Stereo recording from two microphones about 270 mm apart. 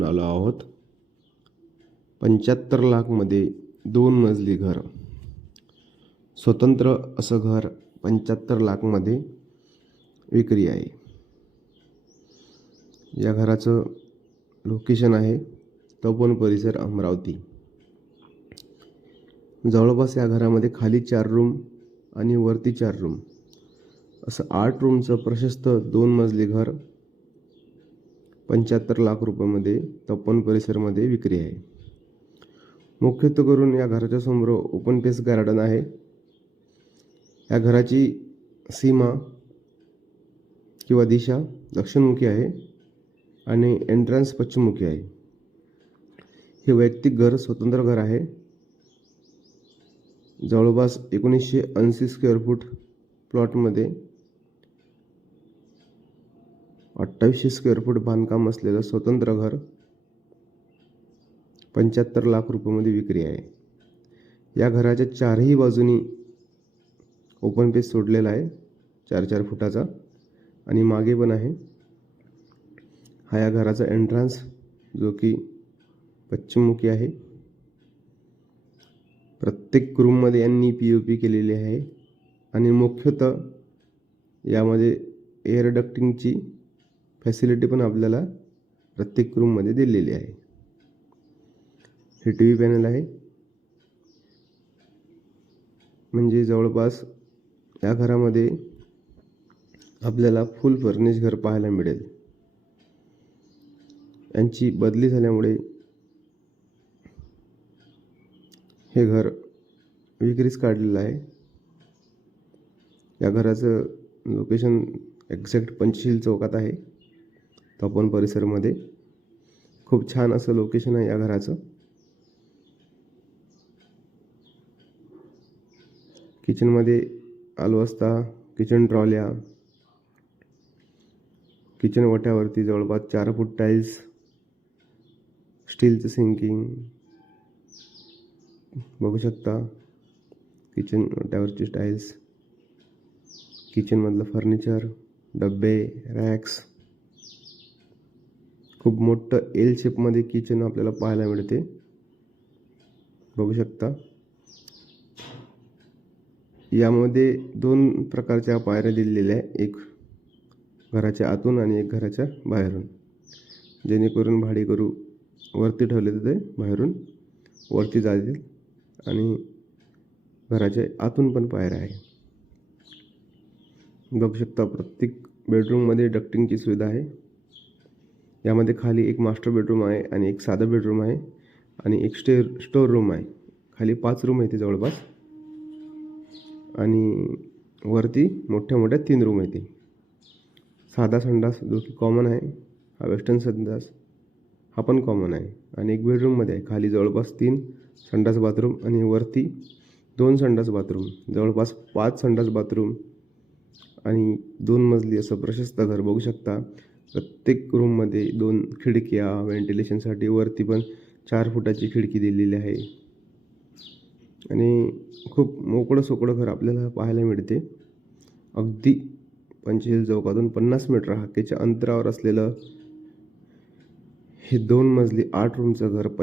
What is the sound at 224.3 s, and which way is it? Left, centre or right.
Speech, centre.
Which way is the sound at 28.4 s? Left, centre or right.
Centre.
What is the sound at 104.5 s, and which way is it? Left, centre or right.
A man's voice, centre.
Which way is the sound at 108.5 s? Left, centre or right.
Centre.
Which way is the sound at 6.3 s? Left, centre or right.
Centre.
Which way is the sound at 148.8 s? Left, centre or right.
Centre.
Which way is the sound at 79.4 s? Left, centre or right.
Centre.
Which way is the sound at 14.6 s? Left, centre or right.
Centre.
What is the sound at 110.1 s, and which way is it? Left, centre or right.
A man's voice, centre.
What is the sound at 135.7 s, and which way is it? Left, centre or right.
Speech, centre.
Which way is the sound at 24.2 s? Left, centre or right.
Centre.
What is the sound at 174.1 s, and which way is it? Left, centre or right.
A man's voice, centre.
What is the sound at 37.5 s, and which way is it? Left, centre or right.
A man's voice, centre.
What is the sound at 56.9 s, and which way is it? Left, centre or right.
Speech, centre.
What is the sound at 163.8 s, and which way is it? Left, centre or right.
A man's voice, centre.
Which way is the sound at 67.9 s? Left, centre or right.
Centre.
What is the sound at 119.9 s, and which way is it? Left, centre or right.
Speech, centre.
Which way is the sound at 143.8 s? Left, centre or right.
Centre.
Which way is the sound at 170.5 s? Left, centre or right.
Centre.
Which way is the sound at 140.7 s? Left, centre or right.
Centre.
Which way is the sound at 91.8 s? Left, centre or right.
Centre.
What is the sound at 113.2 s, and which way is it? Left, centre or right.
Speech, centre.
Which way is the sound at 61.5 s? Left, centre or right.
Centre.